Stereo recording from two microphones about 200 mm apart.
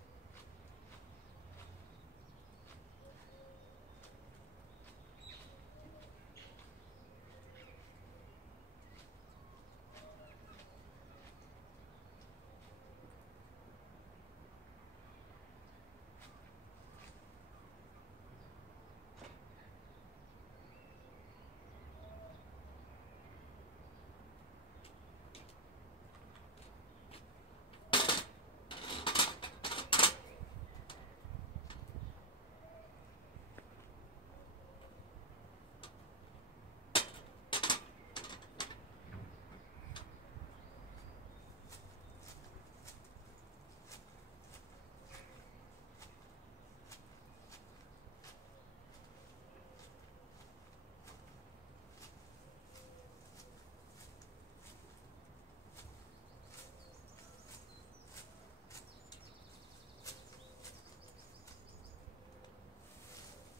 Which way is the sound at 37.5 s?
25° left (ahead or behind).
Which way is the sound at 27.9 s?
25° left (ahead or behind).